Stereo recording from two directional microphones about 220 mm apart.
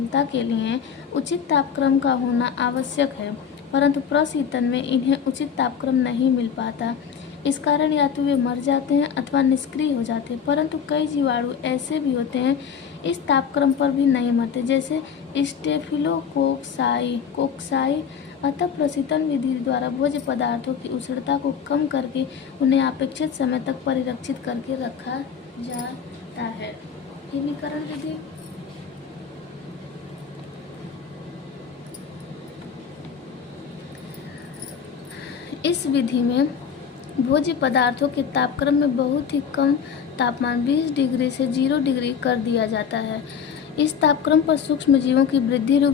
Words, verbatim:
क्षमता के लिए उचित तापक्रम का होना आवश्यक है, परंतु प्रशीतन में इन्हें उचित तापक्रम नहीं मिल पाता। इस कारण या तो वे मर जाते हैं अथवा निष्क्रिय हो जाते हैं। परंतु कई जीवाणु ऐसे भी होते हैं इस तापक्रम पर भी नहीं मरते, जैसे स्टेफिलोकोक्काई कोक्साई। अतः प्रशीतन विधि द्वारा भोज्य पदार्थों की उष्णता को कम करके उन्हें अपेक्षित समय तक परिरक्षित करके रखा जाता है। हिमीकरण विधि इस विधि में भोज्य पदार्थों के तापक्रम में बहुत ही कम तापमान बीस डिग्री से जीरो डिग्री कर दिया जाता है। इस तापक्रम पर सूक्ष्म जीवों की वृद्धि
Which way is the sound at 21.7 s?
50° left (ahead or behind).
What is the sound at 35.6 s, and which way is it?
A woman's voice, 50° left (ahead or behind).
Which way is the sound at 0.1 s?
55° left (ahead or behind).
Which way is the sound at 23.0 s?
55° left (ahead or behind).